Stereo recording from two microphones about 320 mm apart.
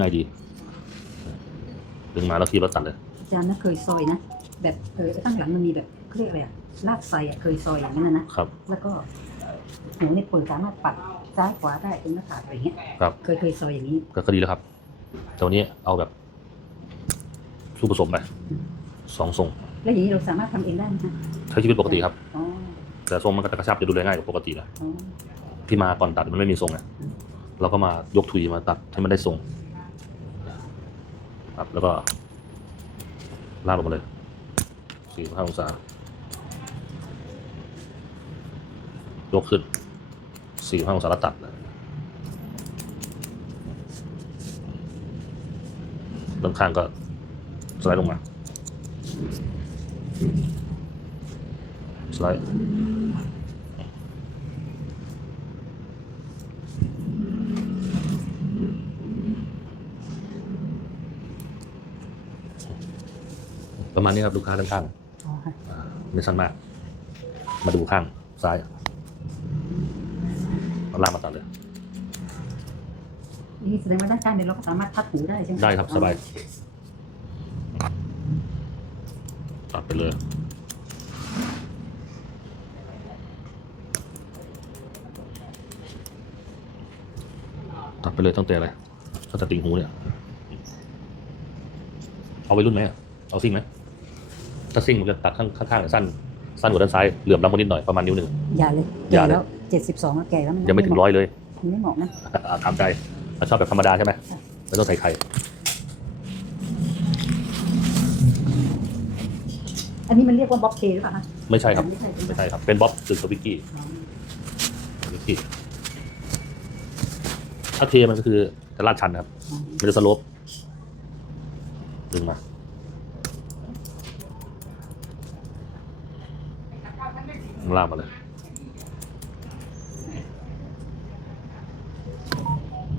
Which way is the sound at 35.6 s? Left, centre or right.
Centre.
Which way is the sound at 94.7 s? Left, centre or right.
Left.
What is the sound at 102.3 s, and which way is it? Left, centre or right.
Speech, centre.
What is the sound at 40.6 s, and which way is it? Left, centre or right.
Speech, centre.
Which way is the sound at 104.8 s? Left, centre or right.
Left.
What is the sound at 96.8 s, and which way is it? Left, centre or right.
Speech, centre.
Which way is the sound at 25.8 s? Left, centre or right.
Centre.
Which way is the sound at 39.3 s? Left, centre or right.
Centre.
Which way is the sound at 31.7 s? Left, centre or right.
Centre.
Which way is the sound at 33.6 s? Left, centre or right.
Centre.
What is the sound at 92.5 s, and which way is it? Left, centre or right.
Speech, left.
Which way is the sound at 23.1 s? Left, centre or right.
Centre.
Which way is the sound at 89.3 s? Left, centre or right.
Centre.